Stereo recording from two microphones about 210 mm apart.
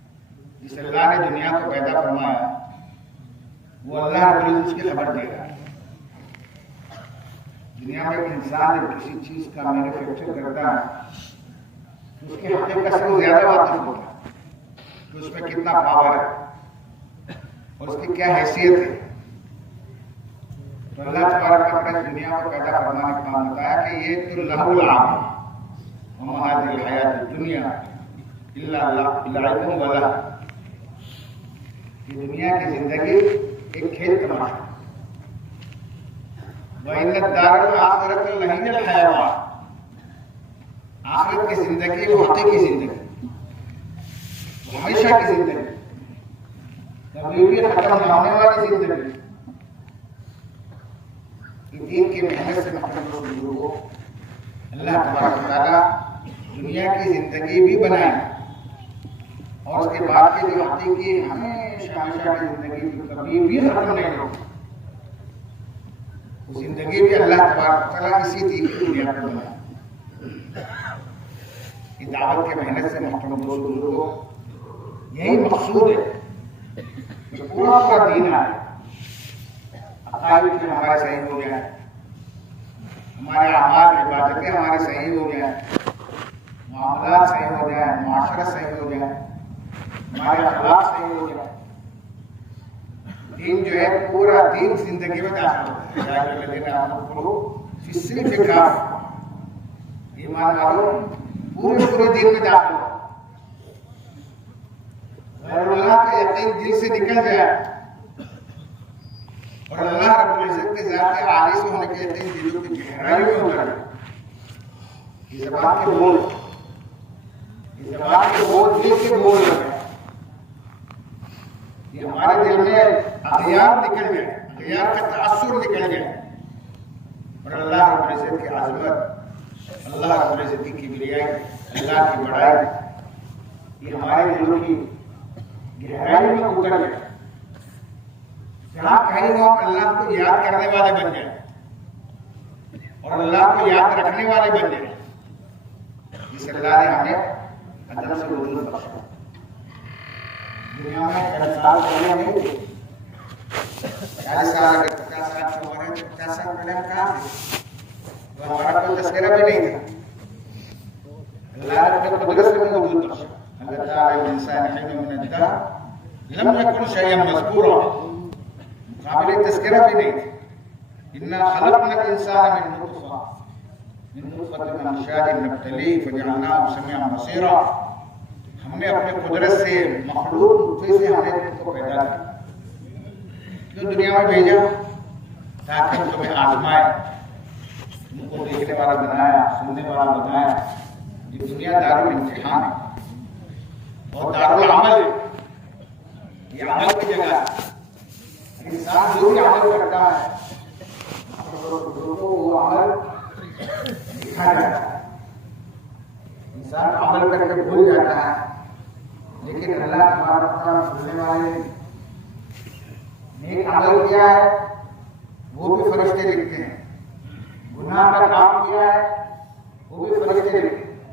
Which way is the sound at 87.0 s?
45° left (ahead or behind).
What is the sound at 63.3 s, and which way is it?
A man's voice, 45° left (ahead or behind).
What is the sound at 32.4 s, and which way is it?
A man's voice, 45° left (ahead or behind).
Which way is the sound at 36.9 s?
40° left (ahead or behind).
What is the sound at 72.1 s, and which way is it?
A man's voice, 45° left (ahead or behind).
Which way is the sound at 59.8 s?
45° left (ahead or behind).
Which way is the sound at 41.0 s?
45° left (ahead or behind).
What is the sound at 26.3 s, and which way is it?
A man's voice, 45° left (ahead or behind).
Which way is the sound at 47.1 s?
45° left (ahead or behind).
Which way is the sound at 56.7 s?
45° left (ahead or behind).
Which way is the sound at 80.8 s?
45° left (ahead or behind).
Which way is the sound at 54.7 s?
45° left (ahead or behind).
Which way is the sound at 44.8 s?
45° left (ahead or behind).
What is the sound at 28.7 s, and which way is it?
A man's voice, 50° left (ahead or behind).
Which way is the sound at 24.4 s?
45° left (ahead or behind).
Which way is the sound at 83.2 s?
45° left (ahead or behind).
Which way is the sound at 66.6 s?
45° left (ahead or behind).